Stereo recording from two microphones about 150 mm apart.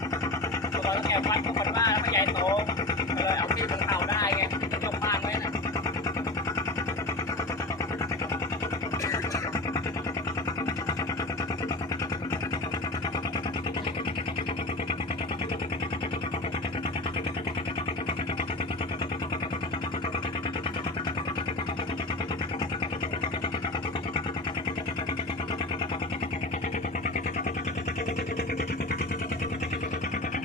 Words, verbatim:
ตัวแกฟันพวกมันว่าแล้วไม่ใหญ่โตก็เลยเอาที่มันเข่าได้ไงยกบ้านไว้นะ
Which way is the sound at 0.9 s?
25° left (ahead or behind).